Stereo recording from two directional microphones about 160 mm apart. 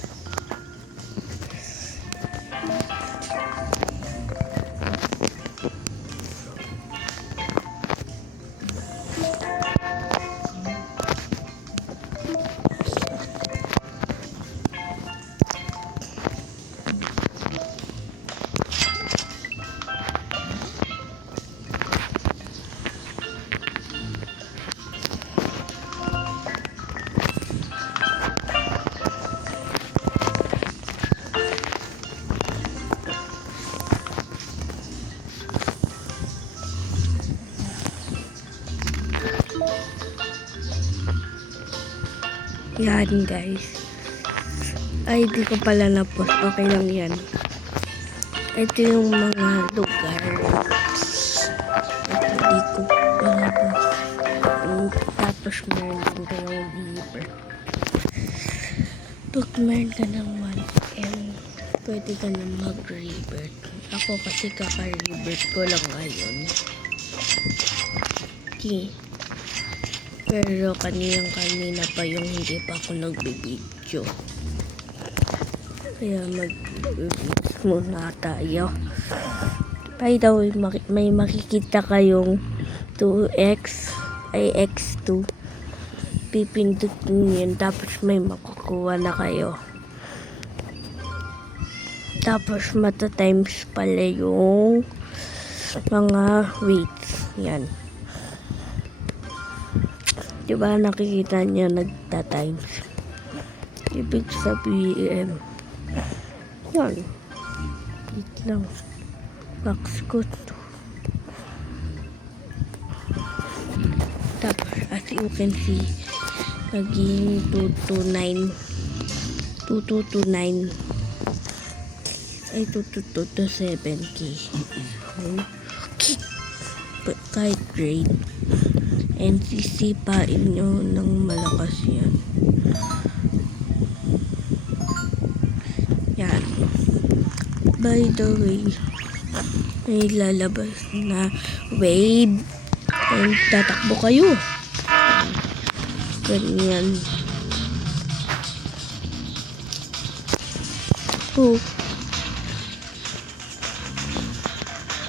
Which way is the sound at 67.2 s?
65° right (ahead or behind).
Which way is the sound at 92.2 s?
5° right (ahead or behind).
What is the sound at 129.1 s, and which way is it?
Speech, centre (ahead or behind).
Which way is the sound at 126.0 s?
5° left (ahead or behind).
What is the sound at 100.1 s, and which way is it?
Speech, 5° right (ahead or behind).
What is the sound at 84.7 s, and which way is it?
Speech, 10° left (ahead or behind).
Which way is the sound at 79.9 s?
Centre (ahead or behind).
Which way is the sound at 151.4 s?
10° left (ahead or behind).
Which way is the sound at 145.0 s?
Centre (ahead or behind).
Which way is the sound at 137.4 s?
Centre (ahead or behind).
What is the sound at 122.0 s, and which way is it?
Speech, 15° right (ahead or behind).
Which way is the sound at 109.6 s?
5° right (ahead or behind).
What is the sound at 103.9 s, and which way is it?
Speech, centre (ahead or behind).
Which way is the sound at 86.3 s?
5° right (ahead or behind).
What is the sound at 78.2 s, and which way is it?
Speech, 10° right (ahead or behind).